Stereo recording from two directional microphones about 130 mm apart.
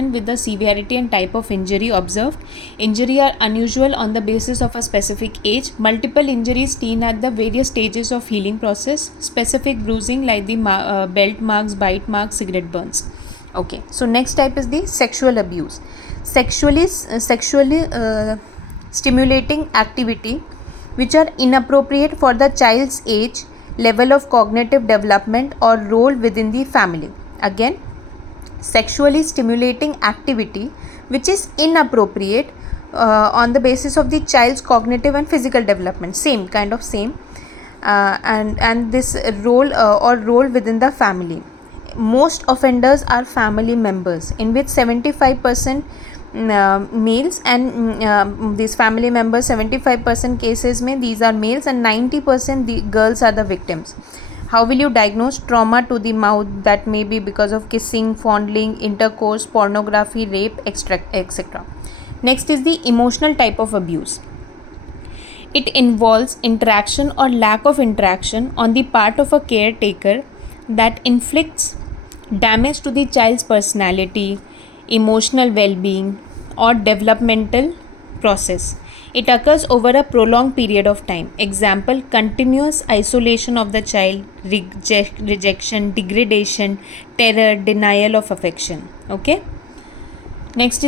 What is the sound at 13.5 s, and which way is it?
A woman's voice, 30° left (ahead or behind).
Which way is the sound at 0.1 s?
40° left (ahead or behind).